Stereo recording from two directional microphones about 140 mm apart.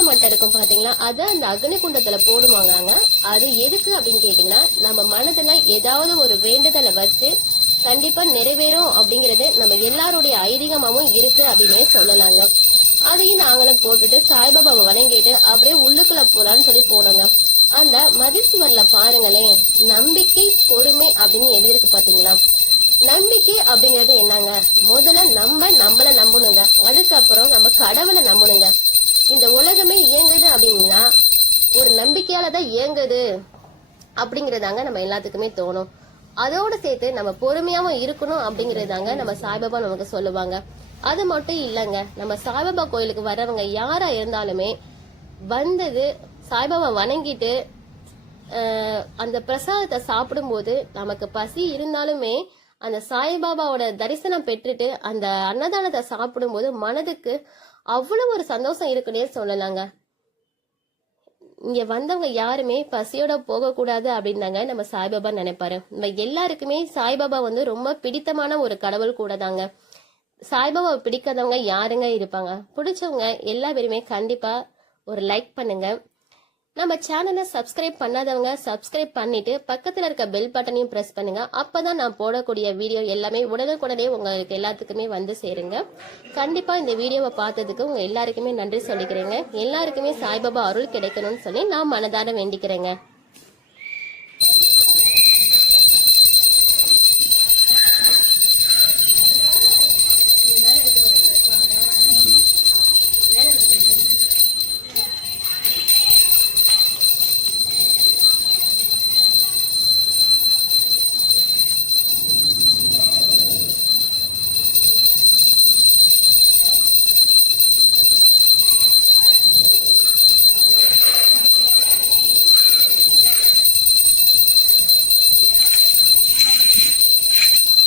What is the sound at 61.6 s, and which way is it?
A woman's voice, 35° right (ahead or behind).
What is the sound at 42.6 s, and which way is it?
A woman's voice, 35° right (ahead or behind).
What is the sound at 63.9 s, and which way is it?
A woman's voice, 40° right (ahead or behind).